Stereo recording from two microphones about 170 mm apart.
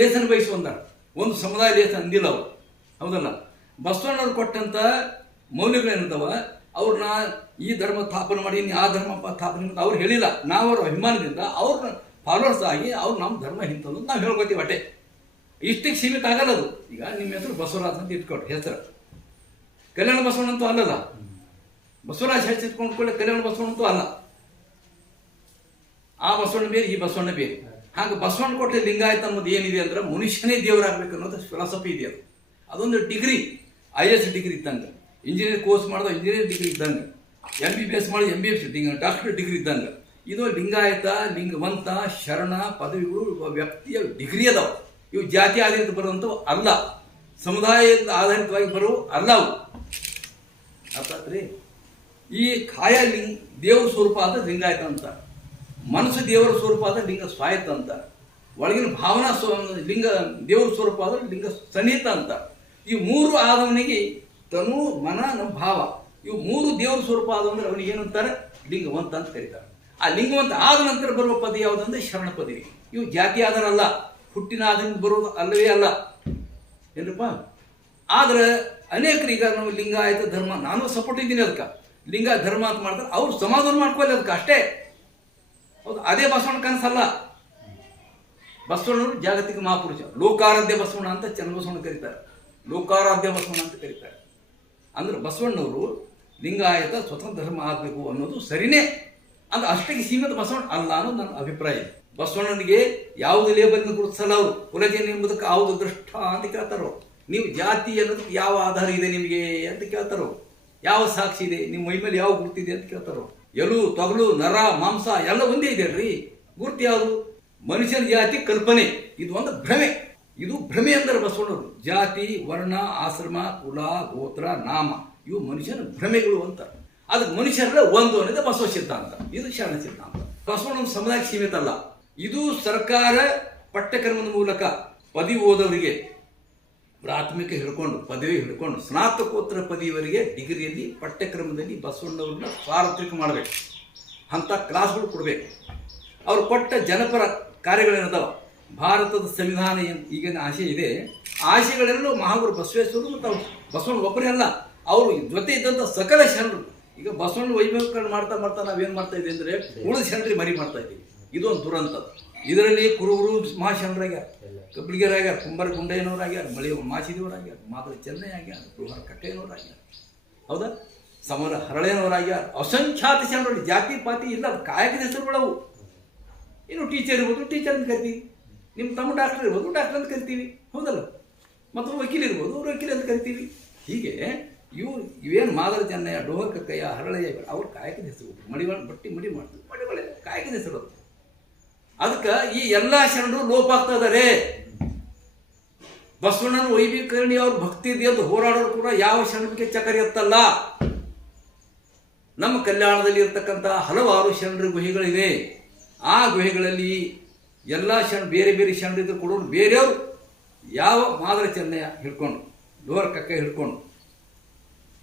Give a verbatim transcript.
ಲೇಸನ್ನು ಬಯಸಿ ಬಂದಾರ, ಒಂದು ಸಮುದಾಯ ಲೇಸ ಅಂದಿಲ್ಲ ಅವು, ಹೌದಲ್ಲ. ಬಸವಣ್ಣವ್ರು ಕೊಟ್ಟಂತ ಮೌಲ್ಯಗಳೇನಿದ್ದಾವ ಅವ್ರನ್ನ ಈ ಧರ್ಮ ಸ್ಥಾಪನೆ ಮಾಡಿ ಆ ಧರ್ಮ ಸ್ಥಾಪನೆ ಅಂತ ಅವ್ರು ಹೇಳಿಲ್ಲ. ನಾವು ಅವ್ರ ಅಭಿಮಾನದಿಂದ ಅವ್ರನ್ನ ಫಾಲೋವರ್ಸ್ ಆಗಿ ಅವ್ರು ನಮ್ಮ ಧರ್ಮ ಇಂಥದ್ದು ನಾವು ಹೇಳ್ಕೊತೀವಿ ಅಷ್ಟೇ. ಇಷ್ಟಕ್ಕೆ ಸೀಮಿತ ಆಗಲ್ಲ ಅದು. ಈಗ ನಿಮ್ಮ ಹೆಸರು ಬಸವರಾಜ್ ಅಂತ ಇಟ್ಕೊಟ್ಟು ಹೆಸರು, ಕಲ್ಯಾಣ ಬಸವಣ್ಣ ಅಂತೂ ಅಲ್ಲಲ್ಲ. ಬಸವರಾಜ್ ಹೆಸರು ಇಟ್ಕೊಂಡು ಕೂಡ ಕಲ್ಯಾಣ ಬಸವಣ್ಣ ಅಂತೂ ಅಲ್ಲ. ಆ ಬಸವಣ್ಣ ಬೇರೆ, ಈ ಬಸವಣ್ಣ ಬೇರೆ. ಹಾಗೆ ಬಸವಣ್ಣ ಕೊಟ್ಟರೆ ಲಿಂಗಾಯತ ಅನ್ನೋದು ಏನಿದೆ ಅಂದ್ರೆ ಮನುಷ್ಯನೇ ದೇವರಾಗಬೇಕು ಅನ್ನೋದು ಫಿಲಾಸಫಿ ಇದೆ. ಅದು ಅದೊಂದು ಡಿಗ್ರಿ, ಐ ಎಸ್ ಡಿಗ್ರಿ ಇದ್ದಂಗೆ, ಇಂಜಿನಿಯರ್ ಕೋರ್ಸ್ ಮಾಡಿದ ಇಂಜಿನಿಯರ್ ಡಿಗ್ರಿ ಇದ್ದಂಗೆ, ಎಂ ಬಿ ಬಿ ಎಸ್ ಮಾಡಿ M B S doctor degree ಇದ್ದಂಗೆ. ಇದು ಲಿಂಗಾಯತ, ಲಿಂಗವಂತ, ಶರಣ ಪದವಿಗಳು ವ್ಯಕ್ತಿಯ ಡಿಗ್ರಿ ಅದಾವ. ಇವು ಜಾತಿ ಆಧಾರಿತ ಬರುವಂಥವು ಅಲ್ಲ, ಸಮುದಾಯದ ಆಧಾರಿತವಾಗಿ ಬರುವು ಅಲ್ಲ ಅವು. ಅರ್ಥಾತ್ರಿ ಈ ಕಾಯ ಲಿಂಗ ದೇವರ ಸ್ವರೂಪ ಆದ ಲಿಂಗಾಯತ ಅಂತ, ಮನಸ್ಸು ದೇವರ ಸ್ವರೂಪ ಆದ ಲಿಂಗ ಸ್ವಾಯತ್ತ ಅಂತ, ಒಳಗಿನ ಭಾವನಾ ಸ್ವ ಲಿಂಗ ದೇವರ ಸ್ವರೂಪ ಆದ ಲಿಂಗ ಸನ್ನಿಹಿತ ಅಂತ. ಈ ಮೂರು ಆದವನಿಗೆ ತನು ಮನ ನಮ್ಮ ಭಾವ ಇವು ಮೂರು ದೇವರ ಸ್ವರೂಪ ಆದವಂದ್ರೆ ಅವನಿಗೆ ಏನಂತಾರೆ ಲಿಂಗವಂತ ಅಂತ ಕರೀತಾರೆ. ಆ ಲಿಂಗವಂತ ಆದ ನಂತರ ಬರುವ ಪದ ಯಾವುದಂದ್ರೆ ಶರಣ ಪದವಿ. ಇವು ಜಾತಿ ಆಧಾರಲ್ಲ, ಹುಟ್ಟಿನ ಆಧಾರದಿಂದ ಬರೋದು ಅಲ್ಲವೇ ಅಲ್ಲ ಏನಪ್ಪ. ಆದ್ರೆ ಅನೇಕರೀಗ ನಾವು ಲಿಂಗಾಯತ ಧರ್ಮ, ನಾನು ಸಪೋರ್ಟ್ ಇದ್ದೀನಿ ಅದಕ್ಕೆ, ಲಿಂಗ ಧರ್ಮ ಅಂತ ಮಾಡ್ತಾರೆ, ಅವ್ರು ಸಮಾಧಾನ ಮಾಡ್ಕೊಳ್ಳಿ ಅದಕ್ಕೆ ಅಷ್ಟೇ. ಹೌದು, ಅದೇ ಬಸವಣ್ಣ ಕನಸಲ್ಲ. ಬಸವಣ್ಣವರು ಜಾಗತಿಕ ಮಹಾಪುರುಷ, ಲೋಕಾರಾಧ್ಯ ಬಸವಣ್ಣ ಅಂತ ಚನ್ನಬಸವಣ್ಣ ಕರೀತಾರೆ, ಲೋಕಾರಾಧ್ಯ ಬಸವಣ್ಣ ಅಂತ ಕರೀತಾರೆ. ಅಂದ್ರೆ ಬಸವಣ್ಣವರು ಲಿಂಗಾಯತ ಸ್ವತಂತ್ರ ಧರ್ಮ ಆಗಬೇಕು ಅನ್ನೋದು ಸರಿನೇ, ಅಂದ್ರೆ ಅಷ್ಟಕ್ಕೆ ಸೀಮಿತ ಬಸವಣ್ಣ ಅಲ್ಲ ಅನ್ನೋದು ನನ್ನ ಅಭಿಪ್ರಾಯ. ಬಸವಣ್ಣನಿಗೆ ಯಾವುದು ಲೇಬಲ್ನ ಗುರುತಿಸಲ್ಲ ಅವರು. ಕುಲಜನ ಎಂಬುದಕ್ಕೆ ಯಾವುದು ದೃಷ್ಟ ಅಂತ ಕೇಳ್ತಾರೋ. ನೀವು ಜಾತಿ ಅನ್ನೋದಕ್ಕೆ ಯಾವ ಆಧಾರ ಇದೆ ನಿಮಗೆ ಅಂತ ಕೇಳ್ತಾರೋ. ಯಾವ ಸಾಕ್ಷಿ ಇದೆ, ನಿಮ್ಮ ಮೈ ಮೇಲೆ ಯಾವ ಗುರುತಿದೆ ಅಂತ ಕೇಳ್ತಾರೋ. ಎಲು ತೊಗಲು ನರ ಮಾಂಸ ಎಲ್ಲ ಒಂದೇ ಇದೆ ಅಲ್ರಿ, ಗುರುತು ಯಾವುದು? ಮನುಷ್ಯನ ಜಾತಿ ಕಲ್ಪನೆ, ಇದು ಒಂದು ಭ್ರಮೆ. ಇದು ಭ್ರಮೆ ಅಂದರೆ ಬಸವಣ್ಣವರು ಜಾತಿ ವರ್ಣ ಆಶ್ರಮ ಕುಲ ಗೋತ್ರ ನಾಮ ಇವು ಮನುಷ್ಯನ ಭ್ರಮೆಗಳು ಅಂತ. ಅದಕ್ಕೆ ಮನುಷ್ಯರಲ್ಲ ಒಂದು ಅನ್ನೋದೇ ಬಸವ ಸಿದ್ಧಾಂತ, ಇದು ಶರಣ ಸಿದ್ಧಾಂತ. ಬಸವಣ್ಣ ಸಮುದಾಯಕ್ಕೆ ಸೀಮಿತ ಅಲ್ಲ. ಇದು ಸರ್ಕಾರ ಪಠ್ಯಕ್ರಮದ ಮೂಲಕ ಪದವಿ ಓದವರಿಗೆ ಪ್ರಾಥಮಿಕ ಹಿಡ್ಕೊಂಡು ಪದವಿ ಹಿಡ್ಕೊಂಡು ಸ್ನಾತಕೋತ್ತರ ಪದವಿಯವರೆಗೆ ಡಿಗ್ರಿಯಲ್ಲಿ ಪಠ್ಯಕ್ರಮದಲ್ಲಿ ಬಸವಣ್ಣವ್ರನ್ನ ಸಾರ್ವತ್ರಿಕ ಮಾಡಬೇಕು, ಅಂಥ ಕ್ಲಾಸ್ಗಳು ಕೊಡಬೇಕು. ಅವ್ರು ಕೊಟ್ಟ ಜನಪರ ಕಾರ್ಯಗಳೇನದಾವ, ಭಾರತದ ಸಂವಿಧಾನ ಏನು ಈಗಿನ ಆಶೆ ಇದೆ, ಆಶೆಗಳೆಲ್ಲೂ ಮಹಾಗುರು ಬಸವೇಶ್ವರರು ಮತ್ತು ಅವ್ರು ಬಸವಣ್ಣ ಒಬ್ಬರೇ ಅಲ್ಲ, ಅವರು ಜೊತೆ ಇದ್ದಂಥ ಸಕಲ ಶರಣರು. ಈಗ ಬಸವಣ್ಣ ವೈಭವೀಕರಣ ಮಾಡ್ತಾ ಮಾಡ್ತಾ ನಾವೇನು ಮಾಡ್ತಾ ಇದ್ದೀವಿ ಅಂದರೆ ಉಳಿದ ಶರಣರಿಗೆ ಮರಿ ಮಾಡ್ತಾ ಇದ್ದೀವಿ. ಇದೊಂದು ದುರಂತ. ಇದರಲ್ಲಿ ಕುರುಗುರು ಮಹಾಶರಣರಾಗ್ಯಾರ, ಕಬ್ಬಿಗೆರಾಗ್ಯಾರ, ಕುಂಬಾರ ಗುಂಡಯ್ಯನವರಾಗ್ಯಾರ, ಮಳೆ ಮಾಚಿದೇವರಾಗ್ಯಾರ, ಮಾತ್ರ ಚೆನ್ನೈ ಆಗ್ಯಾರ, ಬೃಹರ ಕಟ್ಟಯ್ಯನವರಾಗ್ಯಾರ, ಹೌದಾ, ಸಮರ ಹರಳೆಯನವರಾಗ್ಯಾರ. ಅಸಂಖ್ಯಾತ ಶರಣರಲ್ಲಿ ಜಾತಿ ಪಾತಿ ಇಲ್ಲ, ಅದು ಕಾಯಕದ ಹೆಸರುಗಳವು. ಇನ್ನು ಟೀಚರ್ ಇರ್ಬೋದು, ಟೀಚರ್ ಅಂತ ಕರಿತೀವಿ. ನಿಮ್ಮ ತಮ್ಮ ಡಾಕ್ಟರ್ ಇರ್ಬೋದು, ಡಾಕ್ಟರ್ ಅಂತ ಕರಿತೀವಿ, ಹೌದಲ್ಲ. ಮತ್ತು ವಕೀಲ ಇರ್ಬೋದು, ಅವ್ರು ವಕೀಲ ಅಂತ ಕರಿತೀವಿ. ಹೀಗೆ ಇವು ಇವೇನು ಮಾದರ ಚೆನ್ನಯ್ಯ, ಡೋಹರ್ ಕಕ್ಕಯ್ಯ, ಹರಳೆಯ ಅವ್ರ ಕಾಯಕದ ಹೆಸರು. ಮಡಿವಾಳ ಬಟ್ಟಿ ಮಡಿ ಮಾಡ್ತೀವಿ, ಮಡಿವಾಳೆ ಕಾಯಕದ ಹೆಸರು ಅದು. ಅದಕ್ಕೆ ಈ ಎಲ್ಲ ಶರಣರು ಲೋಪ ಆಗ್ತಾ ಇದ್ದಾರೆ. ಬಸವಣ್ಣನ ವೈಭೀಕರಣಿ ಅವ್ರ ಭಕ್ತಿ ಇದೆ ಅಂತ ಹೋರಾಡೋರು ಕೂಡ ಯಾವ ಶರಣಕ್ಕೆ ಚಕರಿ ಎತ್ತಲ್ಲ. ನಮ್ಮ ಕಲ್ಯಾಣದಲ್ಲಿ ಇರ್ತಕ್ಕಂಥ ಹಲವಾರು ಶರಣರ ಗುಹೆಗಳಿವೆ. ಆ ಗುಹೆಗಳಲ್ಲಿ ಎಲ್ಲ ಶರಣ ಬೇರೆ ಬೇರೆ ಶರಣರಿದ್ರು ಕೊಡೋರು ಬೇರೆಯವರು ಯಾವ ಮಾದರ ಚೆನ್ನಯ್ಯ ಹಿಡ್ಕೊಂಡು, ಡೋಹರ್ ಕಕ್ಕ ಹಿಡ್ಕೊಂಡು,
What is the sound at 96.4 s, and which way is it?
A man's voice, 10° right (ahead or behind).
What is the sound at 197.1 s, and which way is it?
A man's voice, 10° right (ahead or behind).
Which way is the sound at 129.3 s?
10° right (ahead or behind).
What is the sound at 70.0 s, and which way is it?
A man's voice, 10° right (ahead or behind).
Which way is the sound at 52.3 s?
10° right (ahead or behind).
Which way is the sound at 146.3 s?
10° right (ahead or behind).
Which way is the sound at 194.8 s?
Centre (ahead or behind).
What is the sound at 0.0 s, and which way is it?
A man's voice, 10° right (ahead or behind).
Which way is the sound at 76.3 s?
Centre (ahead or behind).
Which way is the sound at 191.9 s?
10° right (ahead or behind).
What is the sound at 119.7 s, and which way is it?
A man's voice, 10° right (ahead or behind).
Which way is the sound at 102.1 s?
10° right (ahead or behind).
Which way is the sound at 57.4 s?
10° right (ahead or behind).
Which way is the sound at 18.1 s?
10° right (ahead or behind).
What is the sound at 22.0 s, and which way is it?
A man's voice, 10° right (ahead or behind).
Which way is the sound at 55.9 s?
10° right (ahead or behind).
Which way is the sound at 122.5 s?
10° right (ahead or behind).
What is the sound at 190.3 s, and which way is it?
A man's voice, 10° right (ahead or behind).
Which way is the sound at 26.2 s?
10° right (ahead or behind).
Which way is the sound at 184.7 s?
10° right (ahead or behind).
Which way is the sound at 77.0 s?
10° right (ahead or behind).